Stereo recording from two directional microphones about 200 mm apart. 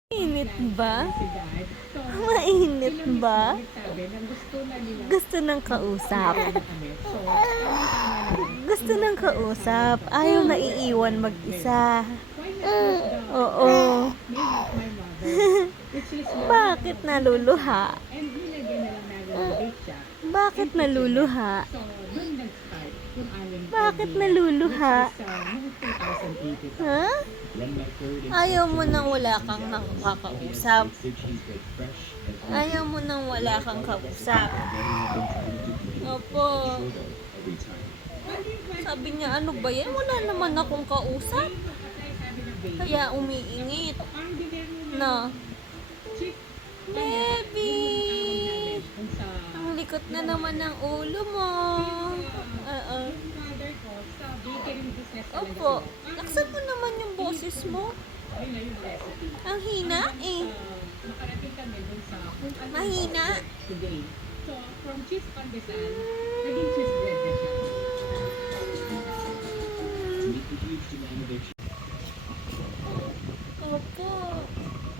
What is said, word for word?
Mainit ba? Mainit ba? Gusto ng kausap. Gusto ng kausap. Ayaw na iiwan mag-isa. Oo. Bakit naluluha? Bakit naluluha? Bakit naluluha? Ha? Ayaw mo nang wala kang nakakausap. Ayaw mo nang wala kang kausap. Opo. Sabi niya, ano ba yan? Wala naman akong kausap. Kaya umiingit. No. Baby! Ang likot na naman ng ulo mo. Oo. Opo. Laksan mo naman yung boses mo. Ang hina eh. Mahina. So, from cheese pandesal, naging cheese bread na siya. Opo.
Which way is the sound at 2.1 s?
10° right (ahead or behind).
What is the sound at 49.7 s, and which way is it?
A woman's voice, 25° right (ahead or behind).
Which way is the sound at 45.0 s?
25° right (ahead or behind).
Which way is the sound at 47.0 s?
25° right (ahead or behind).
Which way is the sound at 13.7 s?
15° left (ahead or behind).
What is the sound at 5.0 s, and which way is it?
A woman's voice, 10° right (ahead or behind).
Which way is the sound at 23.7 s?
5° right (ahead or behind).